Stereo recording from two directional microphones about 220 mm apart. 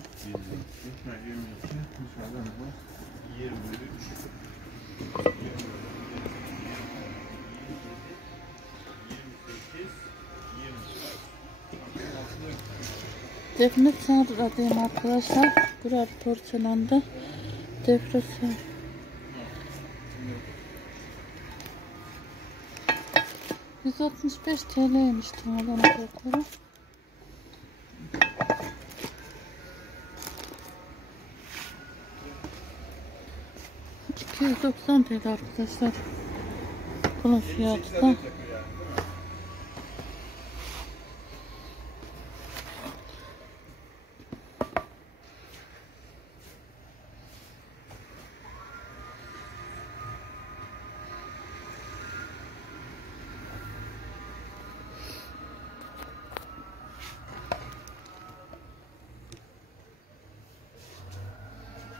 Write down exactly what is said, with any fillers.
yirmi üç, yirmi iki, yirmi üç, yirmi sekiz, yirmi. Defne sağladayım arkadaşlar. Birer porselanda defne sağ. yüz altmış beş TL'ymiş taneden fiyatları. iki yüz doksan TL arkadaşlar. Bunun fiyatı da.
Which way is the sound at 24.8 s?
15° left (ahead or behind).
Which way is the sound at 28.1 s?
50° left (ahead or behind).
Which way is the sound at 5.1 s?
30° left (ahead or behind).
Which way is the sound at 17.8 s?
15° left (ahead or behind).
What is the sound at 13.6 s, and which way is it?
Speech, 15° left (ahead or behind).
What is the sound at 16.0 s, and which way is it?
Speech, 30° left (ahead or behind).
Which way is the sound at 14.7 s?
25° left (ahead or behind).